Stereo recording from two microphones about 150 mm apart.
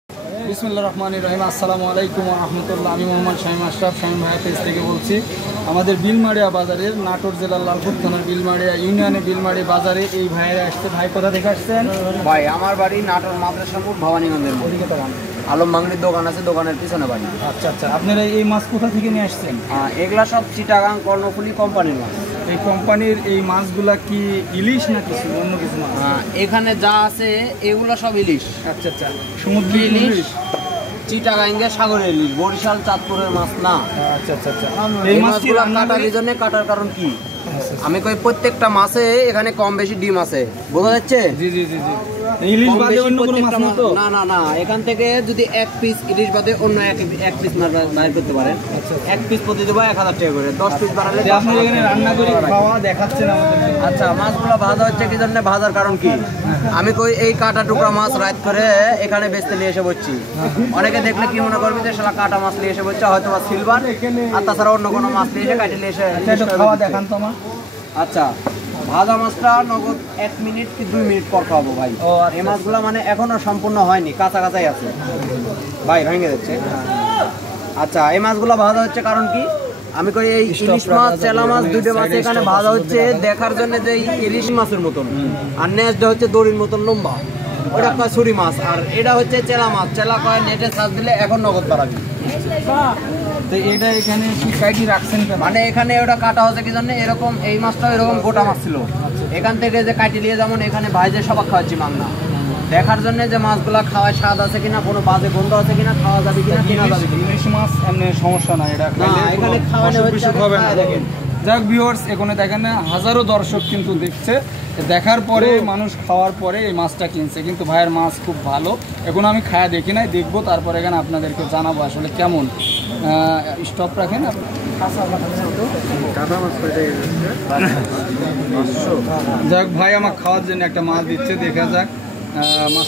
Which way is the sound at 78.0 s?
5° right (ahead or behind).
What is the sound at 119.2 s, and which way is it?
Speech, 30° right (ahead or behind).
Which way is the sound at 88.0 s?
25° right (ahead or behind).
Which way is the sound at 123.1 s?
35° right (ahead or behind).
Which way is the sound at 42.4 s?
45° right (ahead or behind).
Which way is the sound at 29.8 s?
60° right (ahead or behind).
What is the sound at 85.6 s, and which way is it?
A man's voice, 20° right (ahead or behind).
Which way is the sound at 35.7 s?
25° right (ahead or behind).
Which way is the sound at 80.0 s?
20° right (ahead or behind).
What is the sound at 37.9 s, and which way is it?
A man's voice, 5° right (ahead or behind).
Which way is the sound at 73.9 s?
Centre (ahead or behind).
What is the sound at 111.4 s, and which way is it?
Speech, 15° right (ahead or behind).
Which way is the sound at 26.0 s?
65° right (ahead or behind).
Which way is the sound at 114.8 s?
30° right (ahead or behind).